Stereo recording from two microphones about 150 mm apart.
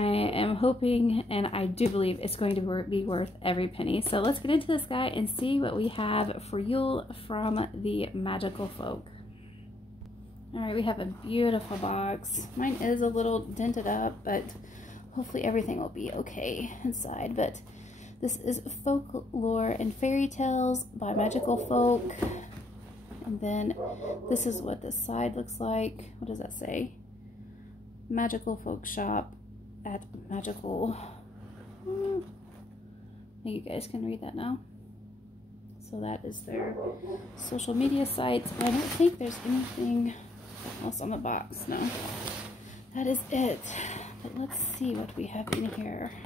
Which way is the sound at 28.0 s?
65° left (ahead or behind).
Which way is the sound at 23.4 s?
50° left (ahead or behind).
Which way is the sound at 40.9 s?
50° left (ahead or behind).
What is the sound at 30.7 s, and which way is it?
Speech, 45° left (ahead or behind).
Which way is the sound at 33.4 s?
40° left (ahead or behind).